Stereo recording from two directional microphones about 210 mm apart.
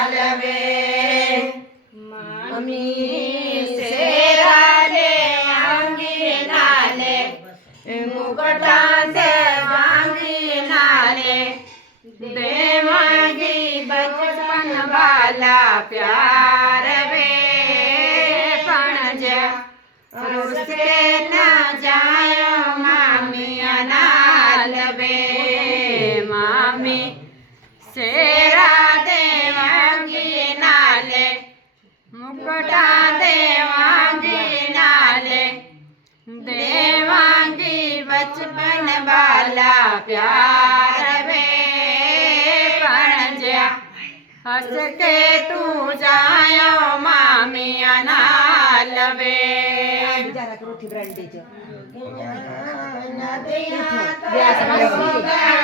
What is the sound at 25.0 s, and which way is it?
Mantra, 10° right (ahead or behind).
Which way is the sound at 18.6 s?
15° left (ahead or behind).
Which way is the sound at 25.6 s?
10° left (ahead or behind).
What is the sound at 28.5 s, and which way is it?
Child singing, 15° left (ahead or behind).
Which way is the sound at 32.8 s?
15° left (ahead or behind).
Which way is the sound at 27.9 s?
15° left (ahead or behind).